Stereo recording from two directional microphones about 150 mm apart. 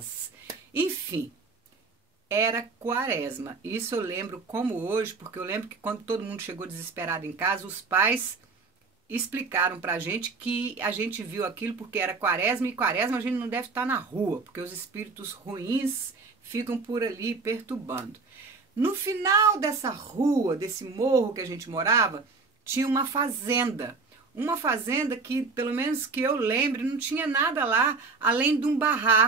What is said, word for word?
Enfim, era quaresma. Isso eu lembro como hoje, porque eu lembro que quando todo mundo chegou desesperado em casa, os pais explicaram pra gente que a gente viu aquilo porque era quaresma, e quaresma a gente não deve estar na rua, porque os espíritos ruins ficam por ali perturbando. No final dessa rua, desse morro que a gente morava, tinha uma fazenda. Uma fazenda que, pelo menos que eu lembre, não tinha nada lá, além de um barraco.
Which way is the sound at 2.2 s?
20° right (ahead or behind).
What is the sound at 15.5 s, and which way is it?
A woman's voice, 20° right (ahead or behind).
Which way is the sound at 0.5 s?
20° right (ahead or behind).